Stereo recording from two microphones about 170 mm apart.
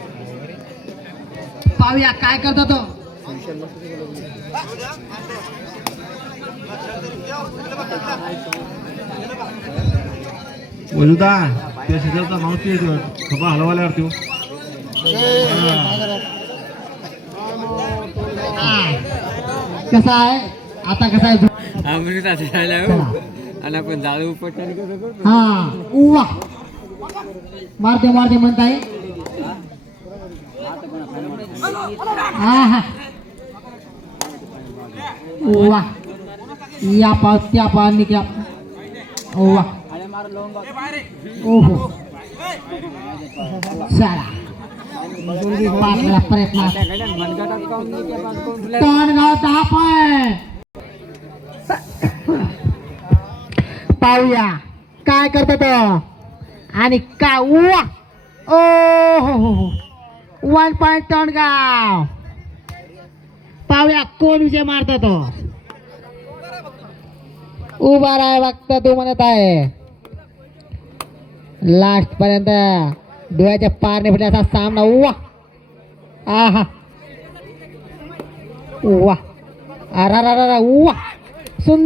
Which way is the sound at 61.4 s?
15° right (ahead or behind).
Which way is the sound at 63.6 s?
25° right (ahead or behind).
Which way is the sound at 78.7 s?
20° right (ahead or behind).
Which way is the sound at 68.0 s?
50° right (ahead or behind).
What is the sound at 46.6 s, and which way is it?
Speech, 20° right (ahead or behind).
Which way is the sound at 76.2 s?
60° right (ahead or behind).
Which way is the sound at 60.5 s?
10° right (ahead or behind).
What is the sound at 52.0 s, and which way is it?
Cough, 20° left (ahead or behind).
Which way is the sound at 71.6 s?
65° right (ahead or behind).